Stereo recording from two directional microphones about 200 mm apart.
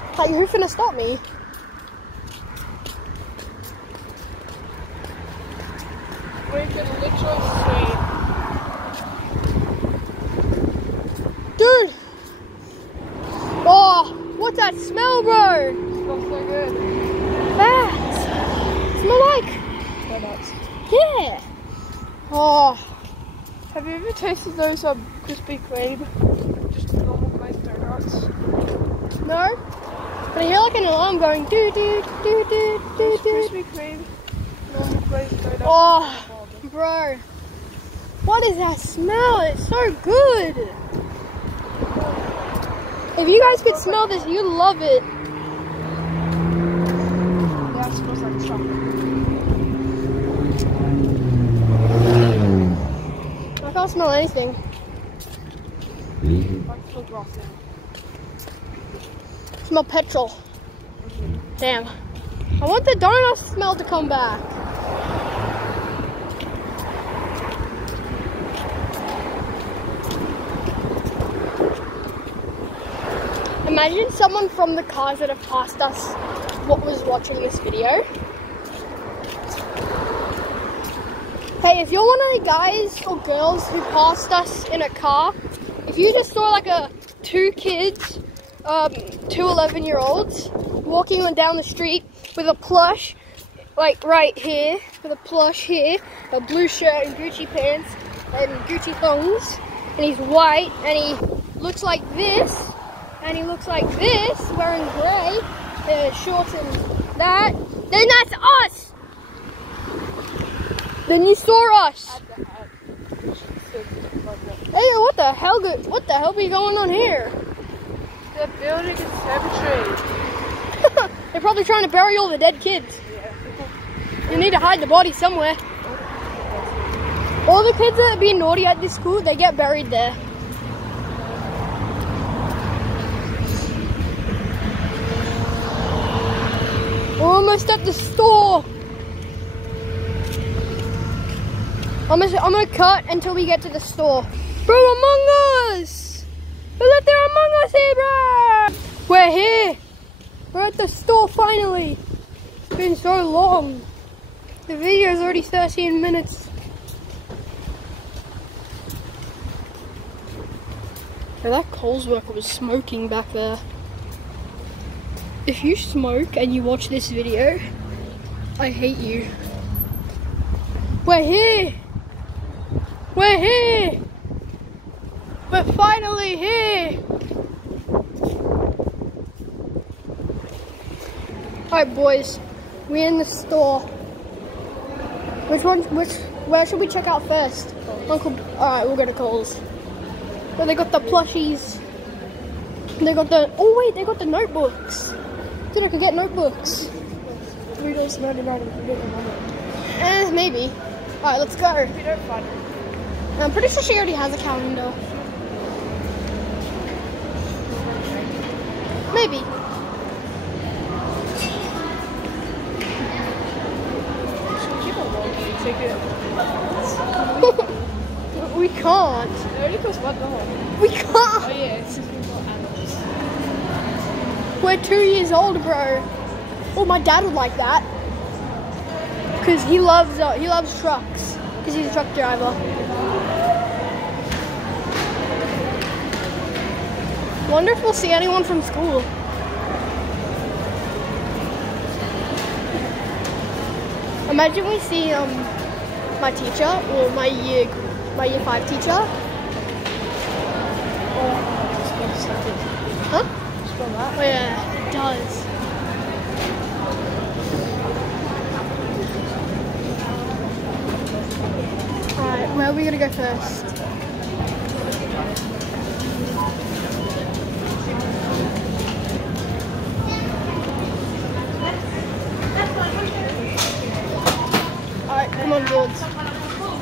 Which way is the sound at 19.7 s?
45° left (ahead or behind).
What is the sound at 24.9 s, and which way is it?
Speech, 20° left (ahead or behind).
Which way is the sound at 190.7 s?
5° left (ahead or behind).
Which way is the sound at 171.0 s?
10° left (ahead or behind).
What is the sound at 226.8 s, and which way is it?
Speech, 15° left (ahead or behind).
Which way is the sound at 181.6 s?
5° right (ahead or behind).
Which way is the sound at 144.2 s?
10° left (ahead or behind).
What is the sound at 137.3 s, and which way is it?
Speech, 15° left (ahead or behind).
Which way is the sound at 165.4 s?
40° right (ahead or behind).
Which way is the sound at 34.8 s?
15° left (ahead or behind).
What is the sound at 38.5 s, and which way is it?
Speech, 25° left (ahead or behind).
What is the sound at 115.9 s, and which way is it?
Speech, 25° left (ahead or behind).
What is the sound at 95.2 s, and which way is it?
Speech, 40° left (ahead or behind).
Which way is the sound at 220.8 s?
Centre (ahead or behind).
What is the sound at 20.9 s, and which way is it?
Speech, 25° left (ahead or behind).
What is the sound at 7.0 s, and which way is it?
Speech, 25° right (ahead or behind).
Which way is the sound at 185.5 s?
10° left (ahead or behind).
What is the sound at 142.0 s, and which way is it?
Speech, centre (ahead or behind).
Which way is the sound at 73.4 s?
30° left (ahead or behind).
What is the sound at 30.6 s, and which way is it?
Speech, 35° left (ahead or behind).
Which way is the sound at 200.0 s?
25° left (ahead or behind).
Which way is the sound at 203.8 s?
20° left (ahead or behind).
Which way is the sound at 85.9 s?
15° left (ahead or behind).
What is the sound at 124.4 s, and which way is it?
Speech, 10° right (ahead or behind).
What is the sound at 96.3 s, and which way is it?
Speech, 55° left (ahead or behind).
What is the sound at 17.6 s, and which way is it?
Vehicle, 10° left (ahead or behind).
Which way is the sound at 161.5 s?
20° right (ahead or behind).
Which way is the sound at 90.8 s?
15° left (ahead or behind).